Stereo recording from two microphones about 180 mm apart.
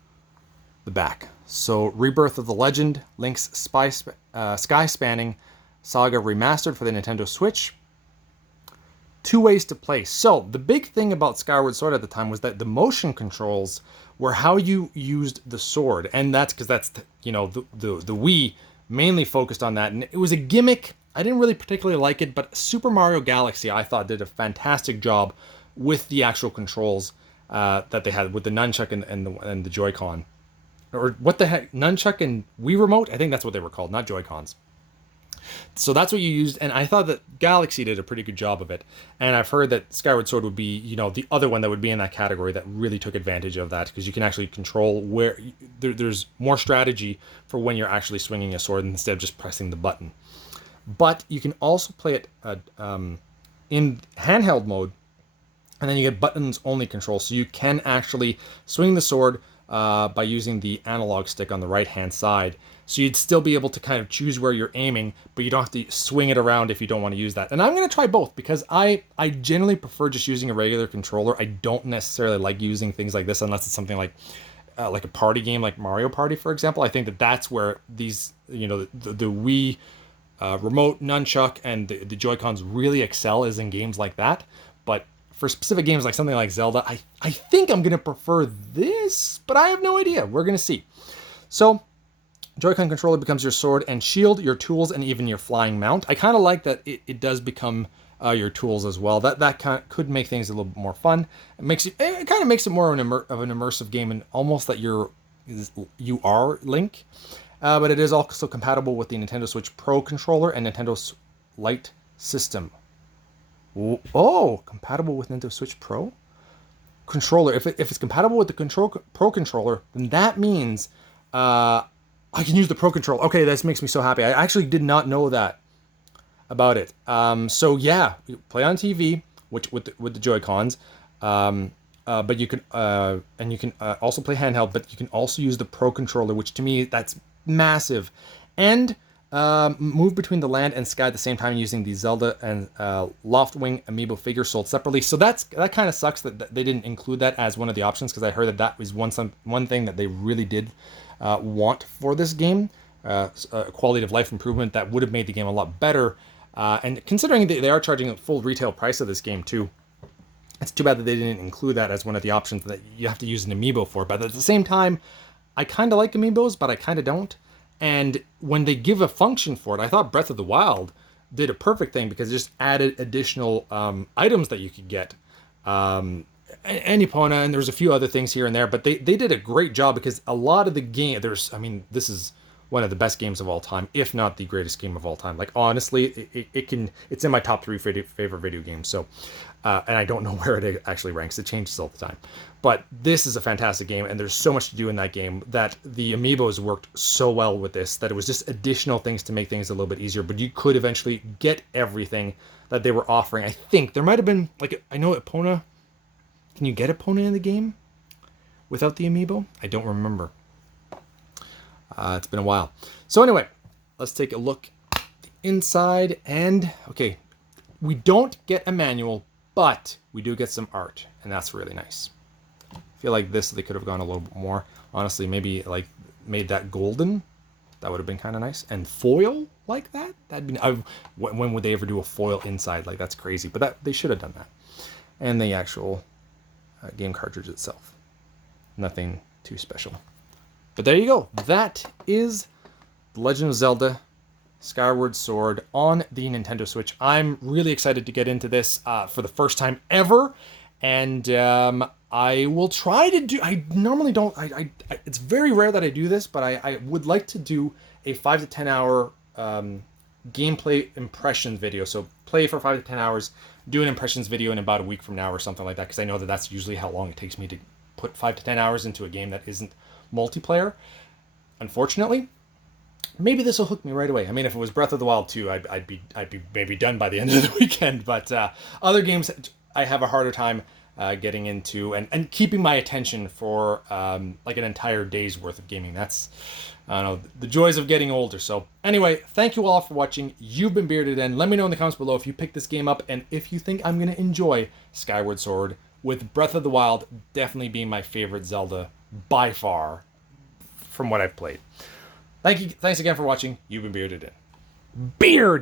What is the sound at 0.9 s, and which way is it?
Speech, 20° right (ahead or behind).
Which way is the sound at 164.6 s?
25° right (ahead or behind).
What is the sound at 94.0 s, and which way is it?
Speech, 20° right (ahead or behind).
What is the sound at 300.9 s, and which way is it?
Speech, 5° right (ahead or behind).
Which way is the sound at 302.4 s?
20° right (ahead or behind).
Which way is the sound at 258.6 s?
20° right (ahead or behind).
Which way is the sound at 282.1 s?
25° right (ahead or behind).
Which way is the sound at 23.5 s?
30° right (ahead or behind).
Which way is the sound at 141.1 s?
20° right (ahead or behind).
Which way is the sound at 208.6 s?
40° right (ahead or behind).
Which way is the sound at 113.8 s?
20° right (ahead or behind).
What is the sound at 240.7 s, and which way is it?
Speech, 35° right (ahead or behind).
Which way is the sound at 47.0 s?
25° right (ahead or behind).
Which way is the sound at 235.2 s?
20° right (ahead or behind).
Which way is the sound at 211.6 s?
20° right (ahead or behind).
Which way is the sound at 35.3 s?
35° right (ahead or behind).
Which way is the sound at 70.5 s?
25° right (ahead or behind).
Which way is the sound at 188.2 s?
20° right (ahead or behind).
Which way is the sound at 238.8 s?
20° right (ahead or behind).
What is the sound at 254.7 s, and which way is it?
Speech, 45° right (ahead or behind).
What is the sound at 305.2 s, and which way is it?
Speech, 50° right (ahead or behind).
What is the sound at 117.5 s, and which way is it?
Speech, 25° right (ahead or behind).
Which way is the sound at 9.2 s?
15° right (ahead or behind).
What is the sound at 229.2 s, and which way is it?
Speech, 40° right (ahead or behind).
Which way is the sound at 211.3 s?
20° right (ahead or behind).